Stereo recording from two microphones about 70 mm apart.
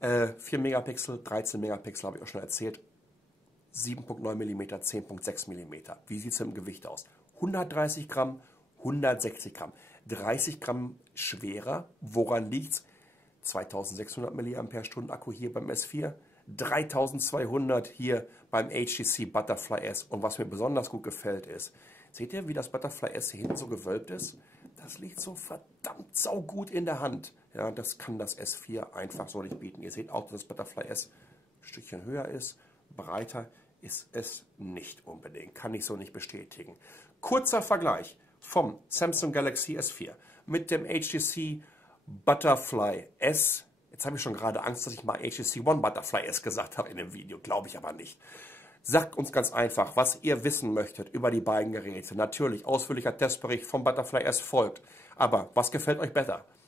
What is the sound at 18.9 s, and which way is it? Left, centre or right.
Speech, left.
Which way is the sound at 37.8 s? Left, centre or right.
Left.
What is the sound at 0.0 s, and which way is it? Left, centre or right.
Speech, left.